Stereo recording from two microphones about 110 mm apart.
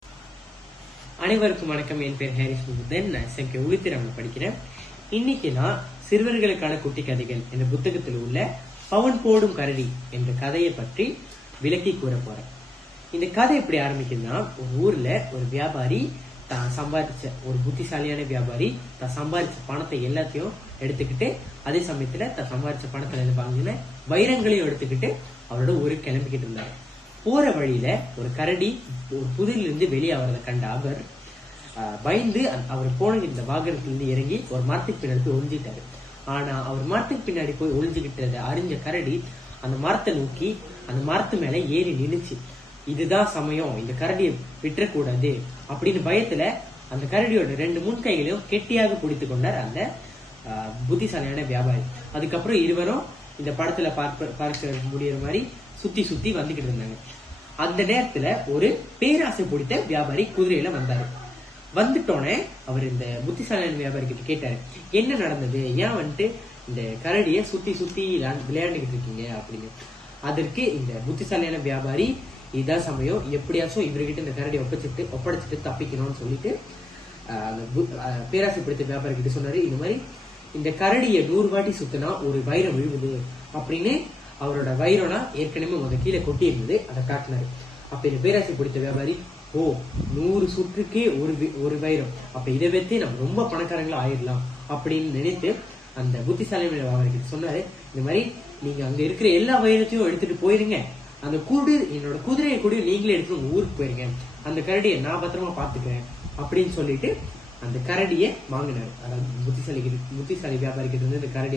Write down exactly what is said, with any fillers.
அனைவருக்கும் வணக்கம். என் பேர் ஹாரிஸ் முகுந்தன். நான் எஸ்எம்கே உளித்திராம படிக்கிறேன். இன்னைக்கு நான் சிறுவர்களுக்கான குட்டி கதைகள் என்ற புத்தகத்தில் உள்ள பவன் போடும் கரடி என்ற கதையை பற்றி விளக்கி கூற போறேன். இந்த கதை எப்படி ஆரம்பிக்குதுன்னா, ஒரு ஊர்ல ஒரு வியாபாரி தான் சம்பாதிச்ச ஒரு புத்திசாலியான வியாபாரி தான் சம்பாதிச்ச பணத்தை எல்லாத்தையும் எடுத்துக்கிட்டு, அதே சமயத்துல தான் சம்பாதிச்ச பணத்துல வாங்கின வைரங்களையும் எடுத்துக்கிட்டு அவரோட ஊருக்கு கிளம்பிக்கிட்டு இருந்தாரு. போற வழியில ஒரு கரடி ஒரு புதிரில இருந்து வெளியே அவரதை கண்ட அவர் பயந்து அவர் போன இந்த வாகனத்திலிருந்து இறங்கி ஒரு மரத்துக்கு பின்னாடி போய் ஒளிஞ்சிட்டாரு. ஆனா அவர் மரத்துக்கு பின்னாடி போய் ஒளிஞ்சுக்கிட்டத அறிஞ்ச கரடி அந்த மரத்தை நோக்கி அந்த மரத்து மேல ஏறி நின்னுச்சு. இதுதான் சமயம், இந்த கரடியை விட்டுறக்கூடாது அப்படின்னு பயத்துல அந்த கரடியோட ரெண்டு முன் கைகளையும் கெட்டியாக பிடித்து கொண்டார் அந்த புத்திசாலியான வியாபாரி. அதுக்கப்புறம் இருவரும் இந்த படத்துல பார்க்க பார்க்க முடியற மாதிரி சுத்தி சுத்தி வந்துகிட்டு இருந்தாங்க. அந்த நேரத்துல ஒரு பேராசை பிடித்த வியாபாரி குதிரையில வந்தாரு. வந்துட்டோன்னே அவர் இந்த புத்திசாலியான வியாபாரி கிட்ட கேட்டாரு, என்ன நடந்தது, ஏன் வந்துட்டு இந்த கரடிய சுத்தி சுத்தி விளையாண்டுகிட்டு இருக்கீங்க அப்படின்னு. அதற்கு இந்த புத்திசாலியான வியாபாரி, இதுதான் சமயம், எப்படியாச்சும் இவர்கிட்ட இந்த கரடியை ஒப்படைச்சிட்டு ஒப்படைச்சிட்டு தப்பிக்கணும்னு சொல்லிட்டு பேராசை பிடித்த வியாபாரி கிட்ட சொன்னாரு, இந்த மாதிரி இந்த கரடியை நூறு வாட்டி சுத்தினா ஒரு வைரம் விழுவுது அப்படின்னு. அவரோட வைரம்லாம் ஏற்கனவே உங்க கீழே கொட்டி இருந்தது, அதை காட்டினாரு. அப்ப இந்த பேராசை பிடித்த வியாபாரி, ஓ நூறு சுற்றுக்கே ஒரு ஒரு வைரம், அப்ப இதை வச்சு நம்ம ரொம்ப பணக்காரங்களா ஆயிடலாம் அப்படின்னு நினைத்து அந்த புத்திசாலியான வியாபாரிகிட்ட சொன்னாரு, இந்த மாதிரி நீங்க அங்க இருக்கிற எல்லா வைரத்தையும் எடுத்துட்டு போயிருங்க, அந்த குடு என்னோட குதிரையை கூட நீங்களே எடுத்து உங்க ஊருக்கு போயிருங்க, அந்த கரடியை நான் பத்திரமா பாத்துக்கிறேன் அப்படின்னு சொல்லிட்டு அந்த கரடியை வாங்கினாரு. அதாவது புத்திசாலி புத்திசாலி வியாபாரி கிட்ட இருந்து இந்த கரடி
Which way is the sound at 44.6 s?
5° left (ahead or behind).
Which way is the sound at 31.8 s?
5° left (ahead or behind).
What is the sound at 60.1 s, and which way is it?
A woman's voice, 5° left (ahead or behind).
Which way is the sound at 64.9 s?
10° left (ahead or behind).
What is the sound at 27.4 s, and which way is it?
A man's voice, 5° left (ahead or behind).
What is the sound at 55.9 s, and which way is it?
Speech, 5° left (ahead or behind).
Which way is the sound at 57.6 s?
15° left (ahead or behind).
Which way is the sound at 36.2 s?
5° left (ahead or behind).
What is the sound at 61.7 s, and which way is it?
Speech, 5° left (ahead or behind).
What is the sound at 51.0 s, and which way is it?
Speech, 15° left (ahead or behind).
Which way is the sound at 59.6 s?
15° left (ahead or behind).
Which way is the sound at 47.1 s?
5° left (ahead or behind).